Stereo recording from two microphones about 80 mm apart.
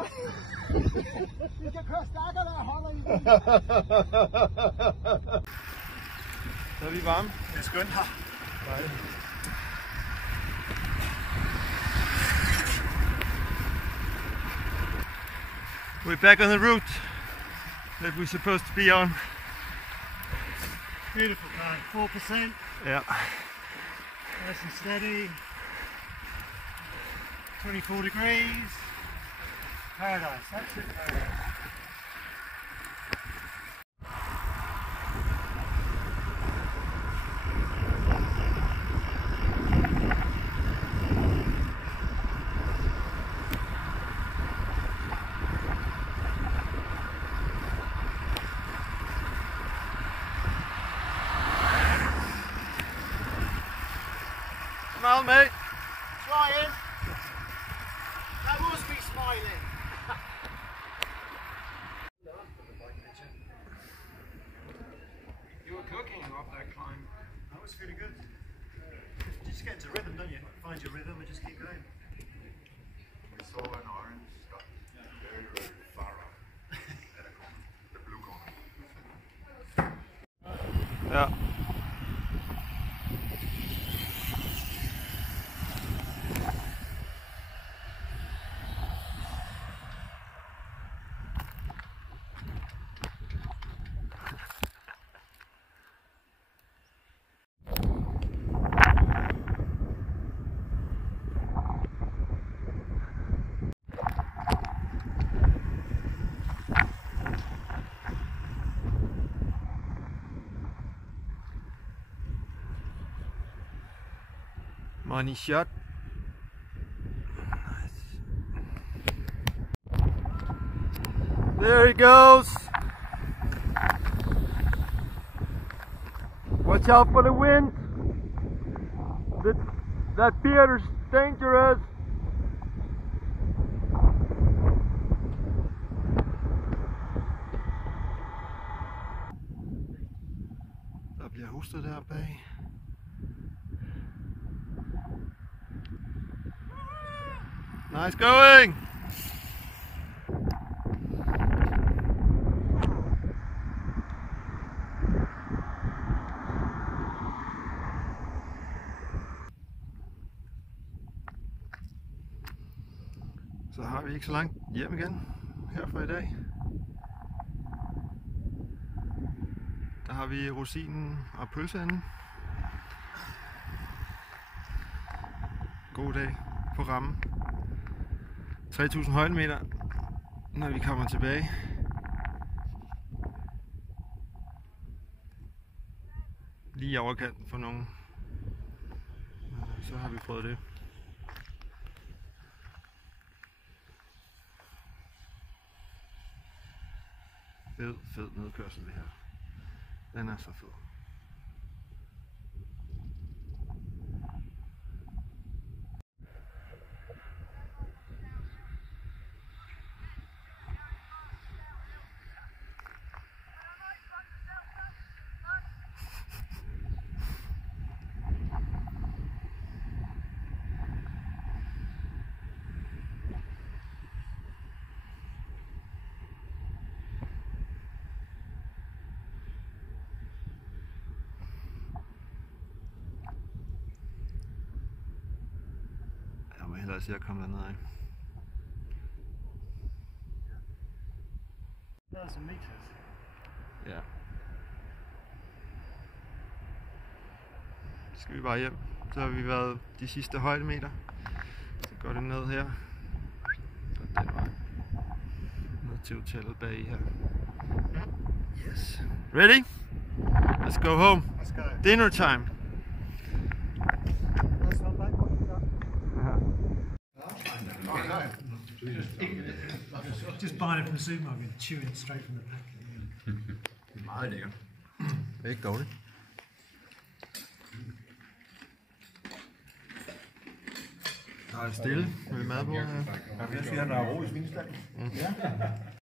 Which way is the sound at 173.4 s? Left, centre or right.
Centre.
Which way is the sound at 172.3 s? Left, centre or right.
Centre.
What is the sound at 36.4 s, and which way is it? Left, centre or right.
Vehicle, centre.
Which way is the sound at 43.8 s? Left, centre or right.
Centre.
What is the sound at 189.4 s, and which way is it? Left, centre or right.
Vehicle, centre.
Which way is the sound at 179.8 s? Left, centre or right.
Centre.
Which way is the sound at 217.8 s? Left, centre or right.
Centre.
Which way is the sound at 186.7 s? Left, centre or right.
Centre.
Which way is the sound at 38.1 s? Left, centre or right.
Centre.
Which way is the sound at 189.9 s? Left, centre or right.
Centre.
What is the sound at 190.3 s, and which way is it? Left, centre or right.
Speech, right.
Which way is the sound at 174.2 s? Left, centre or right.
Centre.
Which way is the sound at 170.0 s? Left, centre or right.
Centre.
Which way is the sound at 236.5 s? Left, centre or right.
Centre.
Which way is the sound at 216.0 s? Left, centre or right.
Centre.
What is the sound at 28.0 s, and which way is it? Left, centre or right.
Speech, centre.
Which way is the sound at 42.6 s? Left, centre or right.
Centre.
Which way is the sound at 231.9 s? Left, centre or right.
Centre.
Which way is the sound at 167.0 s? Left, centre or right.
Centre.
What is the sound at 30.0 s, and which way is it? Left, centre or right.
Speech, centre.